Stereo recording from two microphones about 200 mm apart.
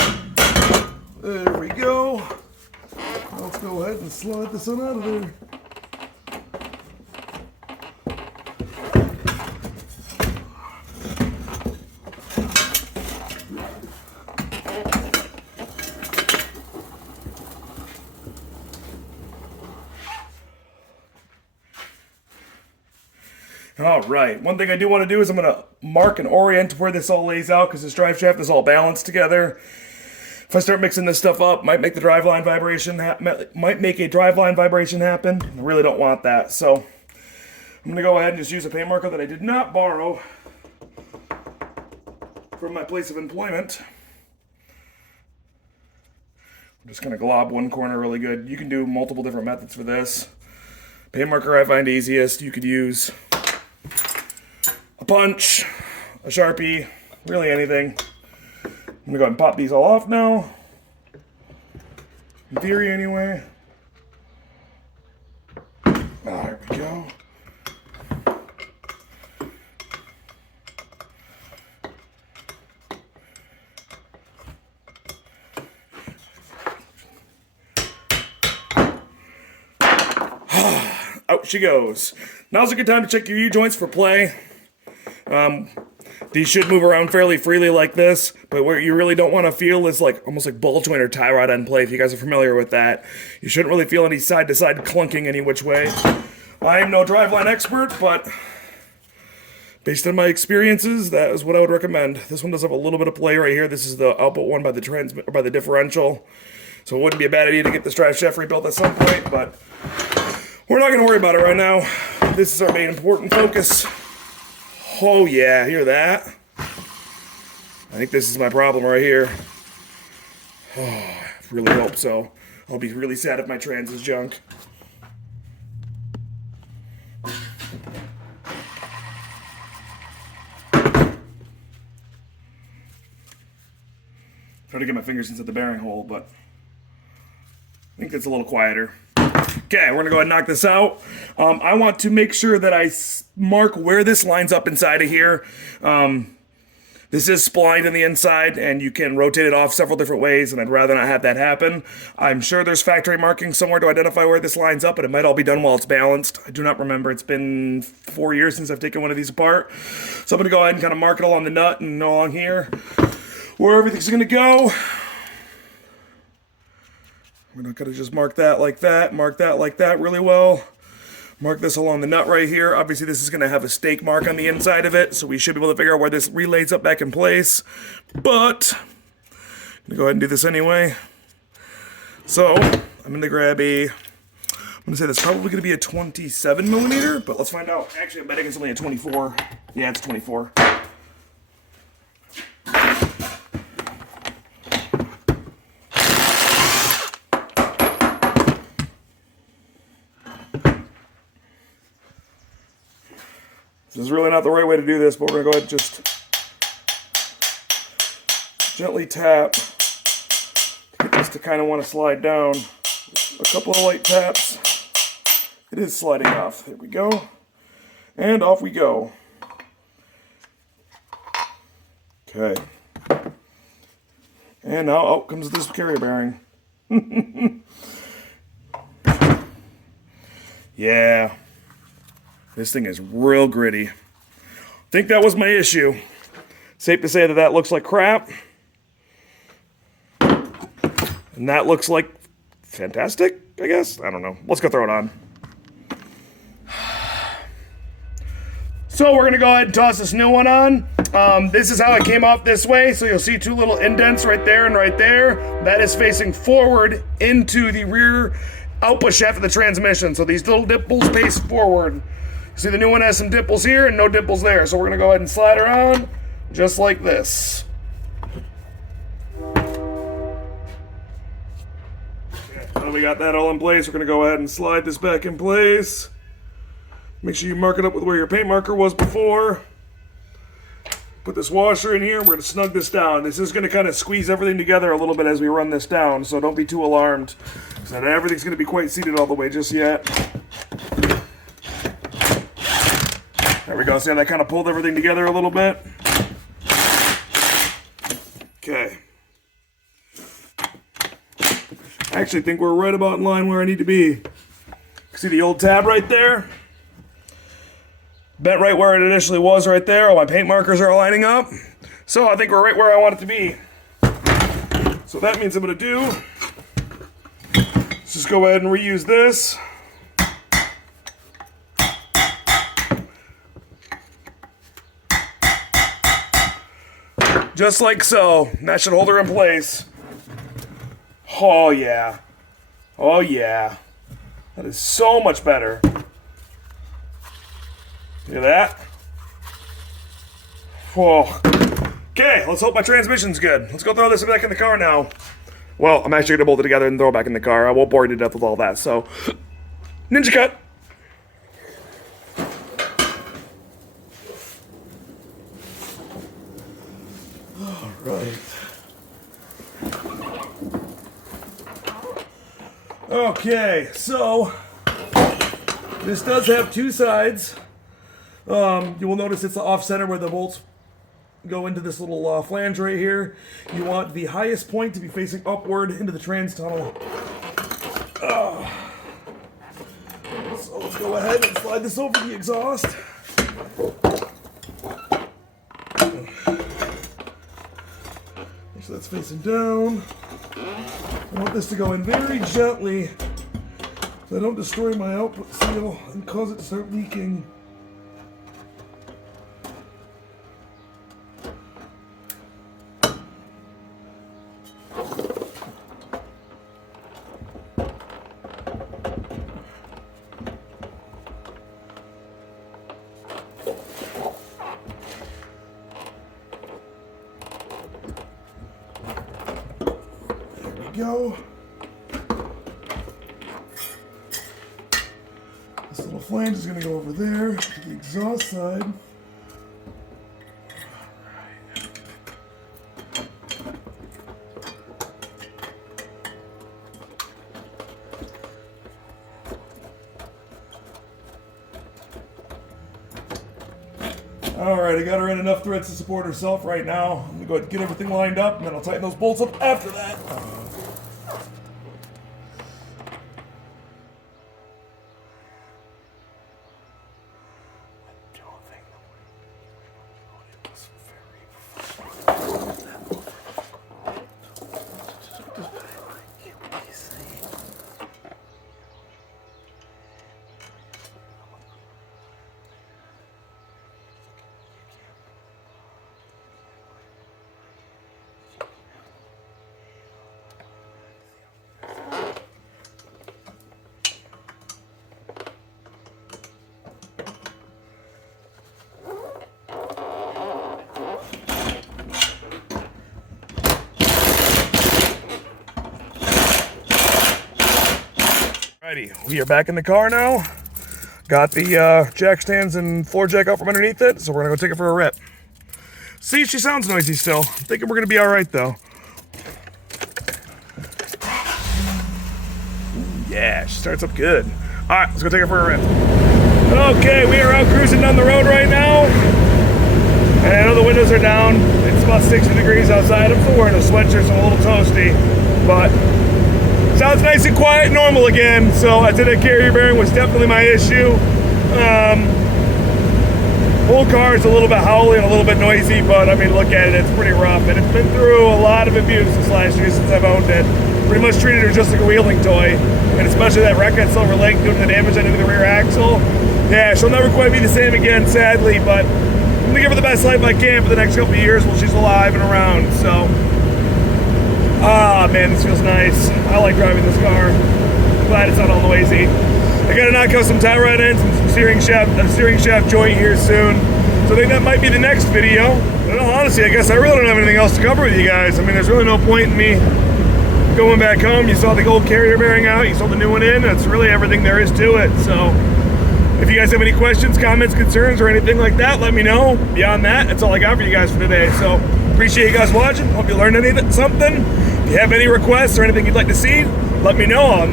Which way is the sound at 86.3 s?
60° right (ahead or behind).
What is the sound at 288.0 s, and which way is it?
Speech, 15° left (ahead or behind).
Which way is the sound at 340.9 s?
25° left (ahead or behind).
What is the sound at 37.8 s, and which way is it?
Speech, 40° right (ahead or behind).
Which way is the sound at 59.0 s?
35° right (ahead or behind).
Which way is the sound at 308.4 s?
40° left (ahead or behind).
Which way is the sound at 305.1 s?
20° left (ahead or behind).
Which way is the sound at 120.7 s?
55° right (ahead or behind).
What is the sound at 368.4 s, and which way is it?
Speech, 10° right (ahead or behind).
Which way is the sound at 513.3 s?
5° left (ahead or behind).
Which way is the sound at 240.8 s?
10° left (ahead or behind).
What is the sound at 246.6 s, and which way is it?
Gasp, 60° left (ahead or behind).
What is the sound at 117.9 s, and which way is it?
Speech, 60° right (ahead or behind).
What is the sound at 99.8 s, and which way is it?
Speech, 55° right (ahead or behind).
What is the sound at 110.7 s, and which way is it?
Speech, 60° right (ahead or behind).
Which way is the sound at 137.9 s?
50° right (ahead or behind).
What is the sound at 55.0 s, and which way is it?
Speech, 60° right (ahead or behind).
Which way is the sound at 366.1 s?
10° right (ahead or behind).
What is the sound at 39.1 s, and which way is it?
A man's voice, 55° right (ahead or behind).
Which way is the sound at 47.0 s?
50° right (ahead or behind).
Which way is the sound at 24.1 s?
65° right (ahead or behind).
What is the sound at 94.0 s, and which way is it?
Speech, 60° right (ahead or behind).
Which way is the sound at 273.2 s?
35° left (ahead or behind).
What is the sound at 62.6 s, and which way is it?
Speech, 50° right (ahead or behind).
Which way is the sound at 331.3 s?
30° left (ahead or behind).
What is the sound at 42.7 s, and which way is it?
A man's voice, 50° right (ahead or behind).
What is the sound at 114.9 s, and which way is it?
Speech, 55° right (ahead or behind).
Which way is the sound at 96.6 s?
50° right (ahead or behind).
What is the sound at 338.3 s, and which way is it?
Speech, 30° left (ahead or behind).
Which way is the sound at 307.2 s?
30° left (ahead or behind).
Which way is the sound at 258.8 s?
50° left (ahead or behind).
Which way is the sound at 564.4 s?
Centre (ahead or behind).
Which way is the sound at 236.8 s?
Centre (ahead or behind).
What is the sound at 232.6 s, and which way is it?
Speech, 50° right (ahead or behind).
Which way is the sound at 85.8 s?
40° right (ahead or behind).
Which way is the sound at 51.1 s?
60° right (ahead or behind).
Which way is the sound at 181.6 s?
70° right (ahead or behind).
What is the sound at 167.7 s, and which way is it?
Speech, 60° right (ahead or behind).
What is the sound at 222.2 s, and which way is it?
Speech, 20° right (ahead or behind).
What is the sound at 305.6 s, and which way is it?
Speech, 25° left (ahead or behind).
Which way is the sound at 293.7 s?
20° left (ahead or behind).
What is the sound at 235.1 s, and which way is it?
A man's voice, 40° right (ahead or behind).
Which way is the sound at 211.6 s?
5° right (ahead or behind).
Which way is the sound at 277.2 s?
35° left (ahead or behind).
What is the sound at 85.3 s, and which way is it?
Speech, 60° right (ahead or behind).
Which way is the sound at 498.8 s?
Centre (ahead or behind).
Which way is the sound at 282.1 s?
30° left (ahead or behind).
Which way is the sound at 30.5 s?
45° right (ahead or behind).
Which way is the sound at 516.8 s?
Centre (ahead or behind).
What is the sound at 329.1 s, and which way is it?
Speech, 50° left (ahead or behind).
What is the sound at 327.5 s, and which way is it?
Speech, 60° left (ahead or behind).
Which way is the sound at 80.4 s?
55° right (ahead or behind).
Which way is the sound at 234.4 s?
55° right (ahead or behind).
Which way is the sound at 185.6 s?
60° right (ahead or behind).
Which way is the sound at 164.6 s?
60° right (ahead or behind).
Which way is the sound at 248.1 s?
45° left (ahead or behind).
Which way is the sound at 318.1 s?
45° left (ahead or behind).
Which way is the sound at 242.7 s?
Centre (ahead or behind).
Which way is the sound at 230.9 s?
35° right (ahead or behind).